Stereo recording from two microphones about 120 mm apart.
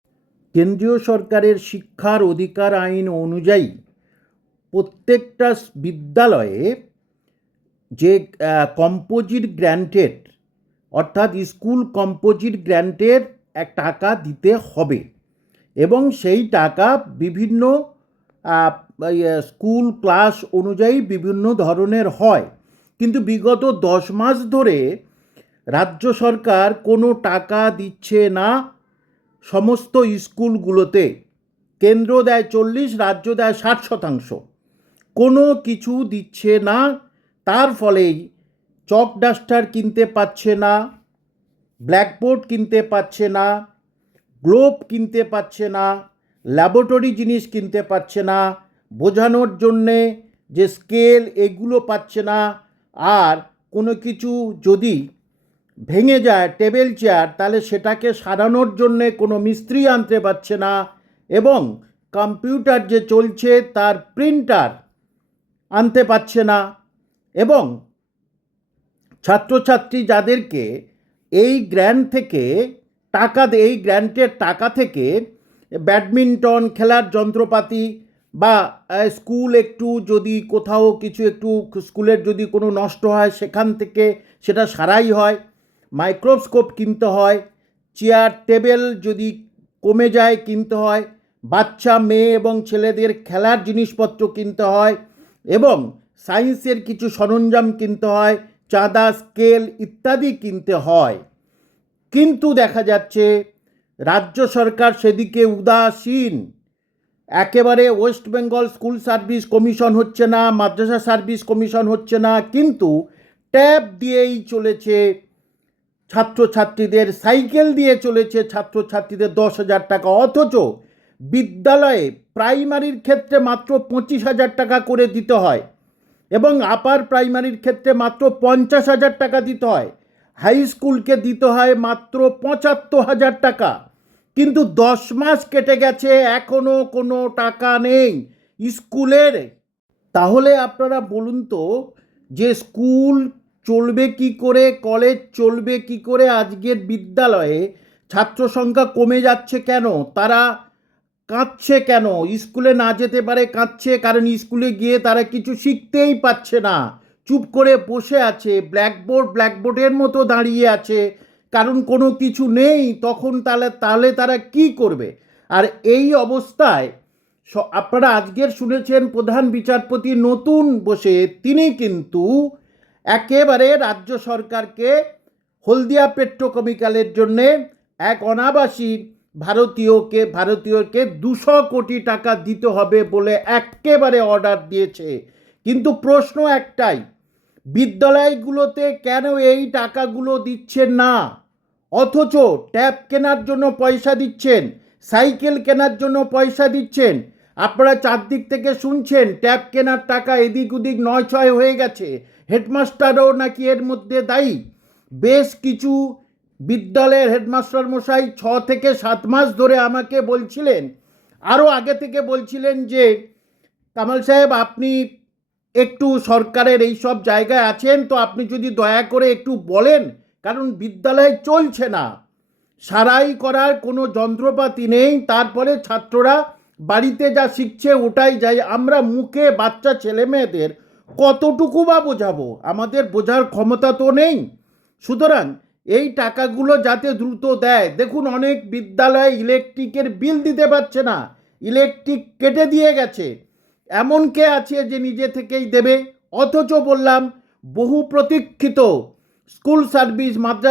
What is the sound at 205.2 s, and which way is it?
Speech, 25° right (ahead or behind).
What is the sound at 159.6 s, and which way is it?
Speech, 20° right (ahead or behind).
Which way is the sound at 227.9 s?
20° right (ahead or behind).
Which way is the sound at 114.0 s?
25° right (ahead or behind).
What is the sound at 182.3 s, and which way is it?
Speech, 25° right (ahead or behind).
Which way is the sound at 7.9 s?
20° right (ahead or behind).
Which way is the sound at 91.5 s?
25° right (ahead or behind).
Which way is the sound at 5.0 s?
25° right (ahead or behind).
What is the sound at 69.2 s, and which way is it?
Speech, 20° right (ahead or behind).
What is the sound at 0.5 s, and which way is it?
Speech, 25° right (ahead or behind).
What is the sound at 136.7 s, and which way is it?
Speech, 20° right (ahead or behind).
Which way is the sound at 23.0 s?
20° right (ahead or behind).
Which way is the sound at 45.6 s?
25° right (ahead or behind).